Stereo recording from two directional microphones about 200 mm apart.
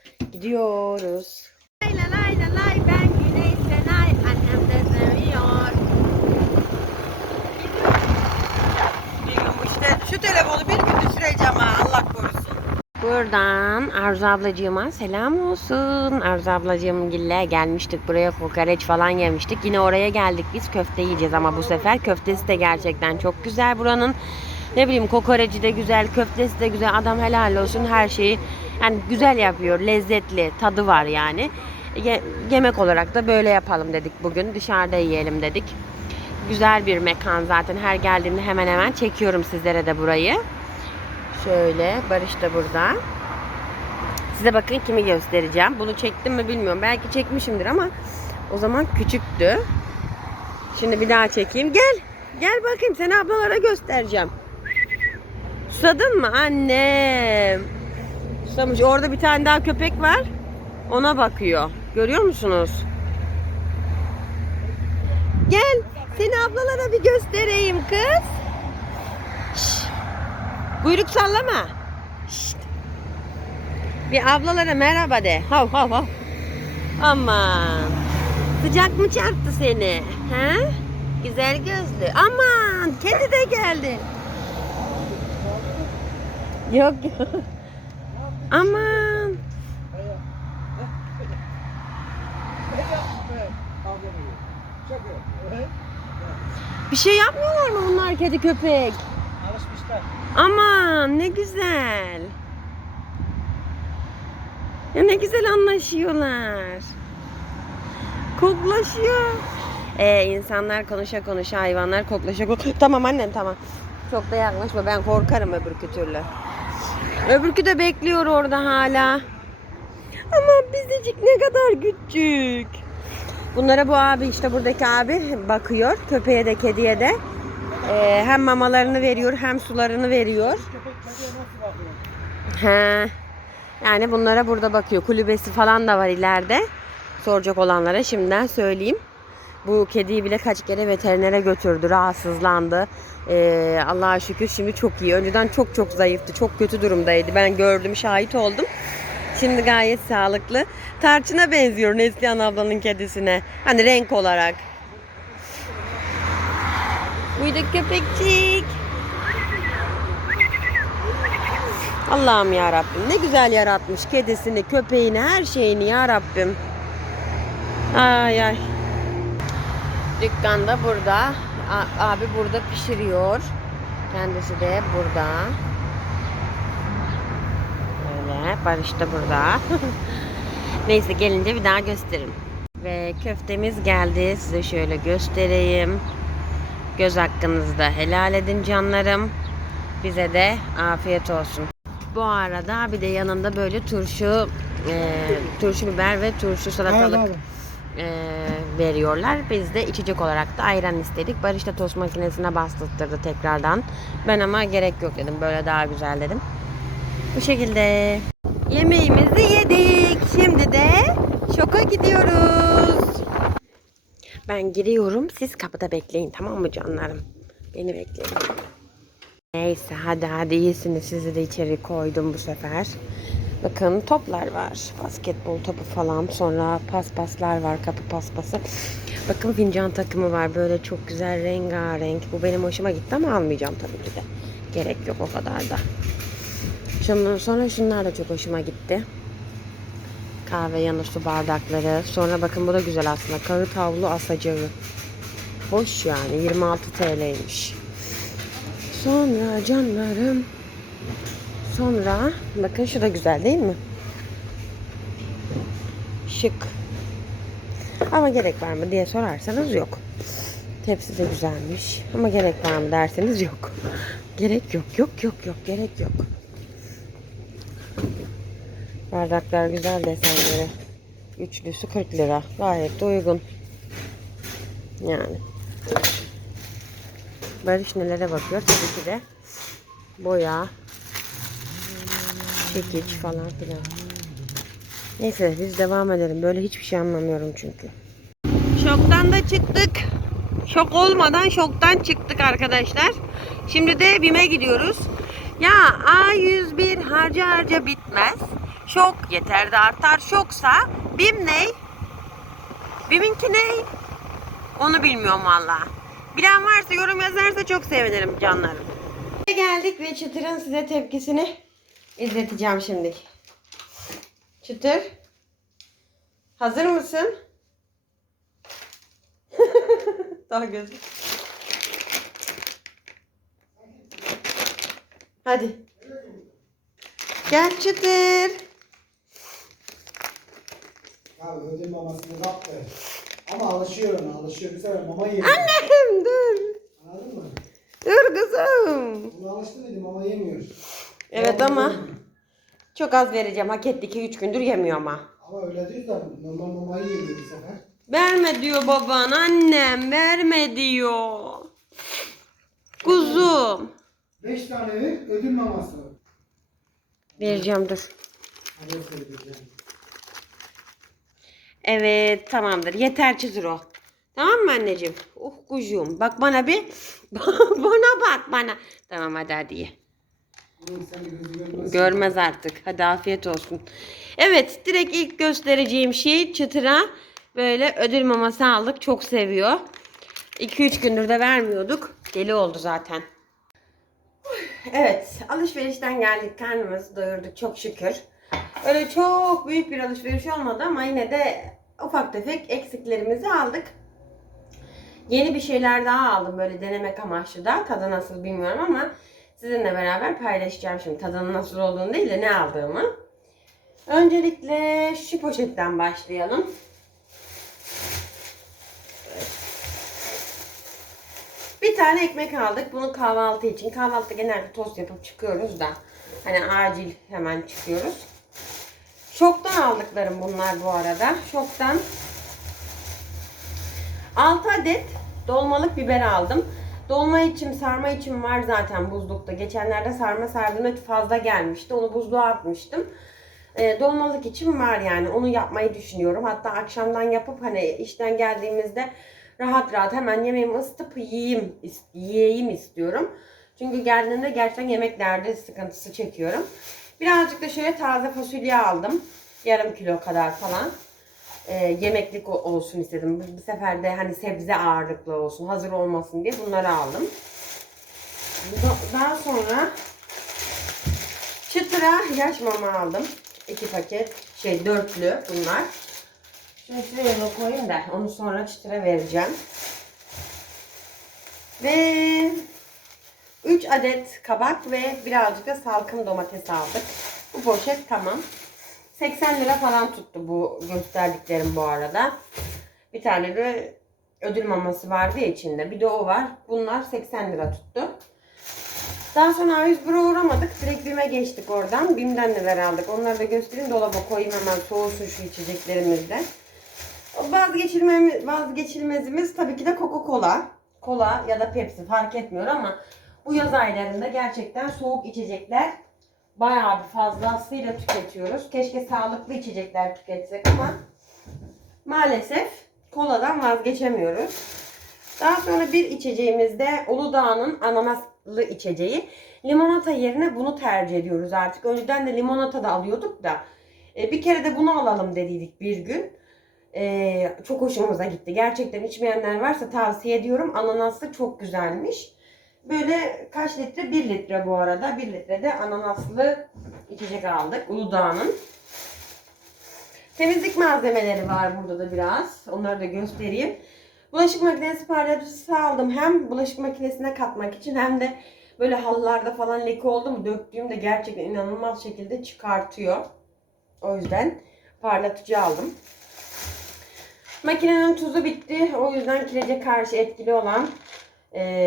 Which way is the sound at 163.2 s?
25° left (ahead or behind).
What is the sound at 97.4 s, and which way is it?
Speech, 15° right (ahead or behind).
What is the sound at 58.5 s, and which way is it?
A woman's voice, 20° left (ahead or behind).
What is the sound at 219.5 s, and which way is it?
A woman's voice, 10° left (ahead or behind).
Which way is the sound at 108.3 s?
10° left (ahead or behind).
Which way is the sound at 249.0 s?
15° left (ahead or behind).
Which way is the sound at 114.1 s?
10° right (ahead or behind).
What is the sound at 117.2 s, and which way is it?
Speech, 20° left (ahead or behind).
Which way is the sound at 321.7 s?
45° left (ahead or behind).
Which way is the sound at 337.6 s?
5° left (ahead or behind).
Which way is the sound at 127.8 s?
15° right (ahead or behind).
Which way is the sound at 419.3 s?
Centre (ahead or behind).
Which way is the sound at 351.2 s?
Centre (ahead or behind).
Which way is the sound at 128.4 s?
15° left (ahead or behind).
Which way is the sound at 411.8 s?
Centre (ahead or behind).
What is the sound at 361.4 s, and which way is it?
A woman's voice, centre (ahead or behind).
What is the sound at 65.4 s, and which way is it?
Speech, centre (ahead or behind).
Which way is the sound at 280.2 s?
15° left (ahead or behind).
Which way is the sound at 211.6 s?
20° right (ahead or behind).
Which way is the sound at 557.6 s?
Centre (ahead or behind).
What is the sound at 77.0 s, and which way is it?
Speech, 5° left (ahead or behind).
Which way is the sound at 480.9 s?
Centre (ahead or behind).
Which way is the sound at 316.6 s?
5° right (ahead or behind).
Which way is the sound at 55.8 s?
10° left (ahead or behind).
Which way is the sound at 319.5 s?
5° right (ahead or behind).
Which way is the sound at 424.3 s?
Centre (ahead or behind).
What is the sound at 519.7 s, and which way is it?
A woman's voice, 5° right (ahead or behind).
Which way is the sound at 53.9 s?
20° left (ahead or behind).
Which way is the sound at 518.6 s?
15° right (ahead or behind).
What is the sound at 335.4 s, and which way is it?
A woman's voice, 5° right (ahead or behind).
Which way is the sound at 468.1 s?
10° right (ahead or behind).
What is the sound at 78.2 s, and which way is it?
Vehicle, 10° right (ahead or behind).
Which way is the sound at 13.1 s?
Centre (ahead or behind).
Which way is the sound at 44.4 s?
10° left (ahead or behind).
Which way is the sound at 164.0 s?
15° left (ahead or behind).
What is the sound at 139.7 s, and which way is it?
Speech, 15° left (ahead or behind).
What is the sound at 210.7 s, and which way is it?
Boat, 20° right (ahead or behind).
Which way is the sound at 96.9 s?
Centre (ahead or behind).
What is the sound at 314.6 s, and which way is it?
Speech, 5° right (ahead or behind).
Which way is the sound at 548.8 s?
Centre (ahead or behind).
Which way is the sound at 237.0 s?
15° left (ahead or behind).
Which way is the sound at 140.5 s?
20° left (ahead or behind).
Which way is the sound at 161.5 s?
5° left (ahead or behind).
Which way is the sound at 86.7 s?
15° right (ahead or behind).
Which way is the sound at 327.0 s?
30° left (ahead or behind).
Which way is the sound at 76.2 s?
55° left (ahead or behind).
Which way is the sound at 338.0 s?
5° right (ahead or behind).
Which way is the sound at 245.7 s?
20° left (ahead or behind).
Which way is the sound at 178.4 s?
5° left (ahead or behind).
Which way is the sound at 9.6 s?
10° left (ahead or behind).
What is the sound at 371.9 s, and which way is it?
A woman's voice, centre (ahead or behind).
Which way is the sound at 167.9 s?
5° left (ahead or behind).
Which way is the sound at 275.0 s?
15° left (ahead or behind).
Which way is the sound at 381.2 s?
Centre (ahead or behind).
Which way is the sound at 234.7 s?
Centre (ahead or behind).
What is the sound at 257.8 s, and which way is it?
A woman's voice, 15° left (ahead or behind).